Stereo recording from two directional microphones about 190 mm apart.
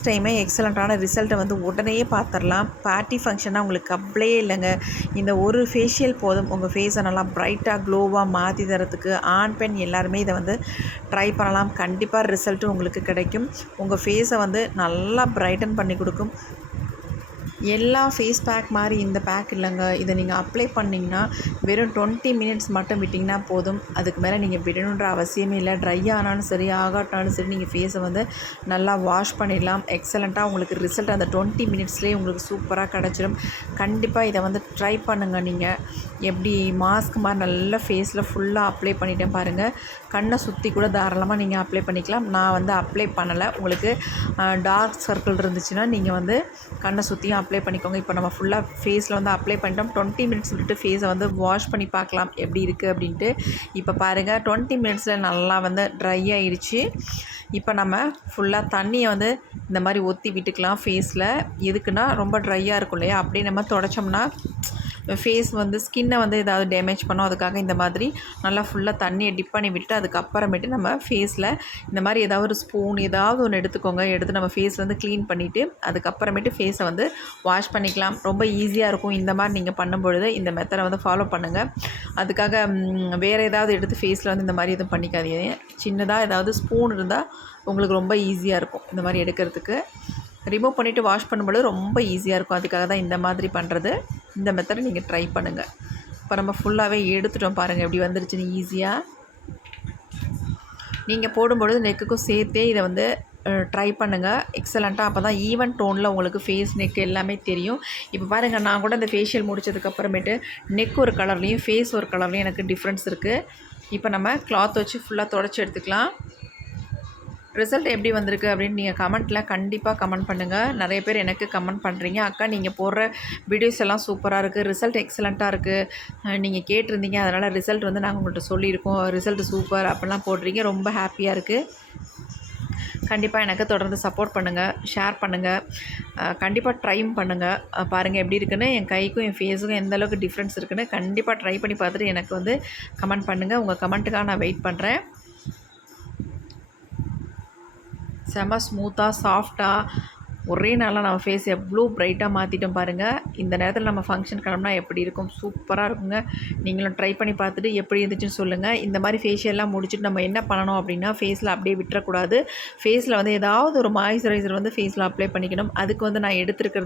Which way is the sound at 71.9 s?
10° left (ahead or behind).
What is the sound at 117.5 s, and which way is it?
A woman's voice, 5° left (ahead or behind).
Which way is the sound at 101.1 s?
10° left (ahead or behind).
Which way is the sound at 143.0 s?
10° left (ahead or behind).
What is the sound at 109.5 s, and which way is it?
Speech, 20° left (ahead or behind).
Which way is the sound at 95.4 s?
15° left (ahead or behind).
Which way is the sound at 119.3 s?
5° left (ahead or behind).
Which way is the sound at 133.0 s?
10° left (ahead or behind).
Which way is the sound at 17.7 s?
25° left (ahead or behind).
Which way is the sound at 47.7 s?
15° left (ahead or behind).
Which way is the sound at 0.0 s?
10° left (ahead or behind).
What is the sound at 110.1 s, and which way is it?
A woman's voice, 10° left (ahead or behind).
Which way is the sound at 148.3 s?
5° left (ahead or behind).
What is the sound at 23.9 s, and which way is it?
Speech, 20° left (ahead or behind).